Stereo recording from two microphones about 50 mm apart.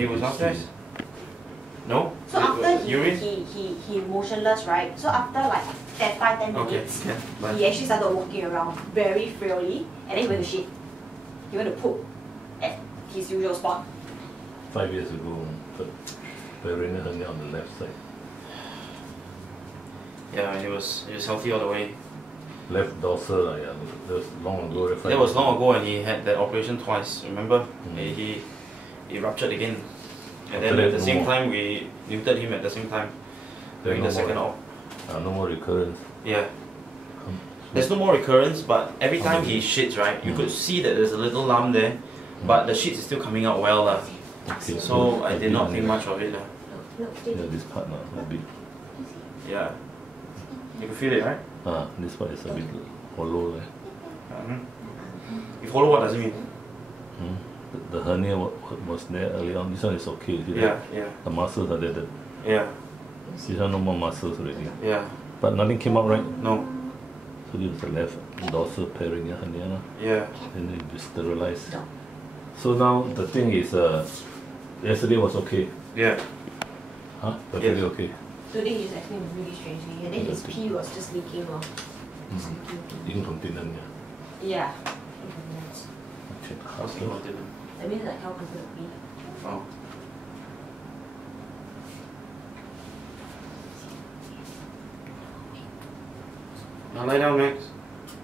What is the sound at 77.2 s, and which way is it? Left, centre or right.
Speech, left.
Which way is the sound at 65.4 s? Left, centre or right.
Centre.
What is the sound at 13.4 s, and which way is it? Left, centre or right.
A woman's voice, centre.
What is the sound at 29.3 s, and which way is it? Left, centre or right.
Speech, right.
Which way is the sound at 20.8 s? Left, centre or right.
Right.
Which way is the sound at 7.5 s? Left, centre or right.
Centre.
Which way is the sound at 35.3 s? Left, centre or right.
Left.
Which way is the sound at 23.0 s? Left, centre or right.
Left.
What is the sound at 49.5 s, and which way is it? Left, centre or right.
Speech, right.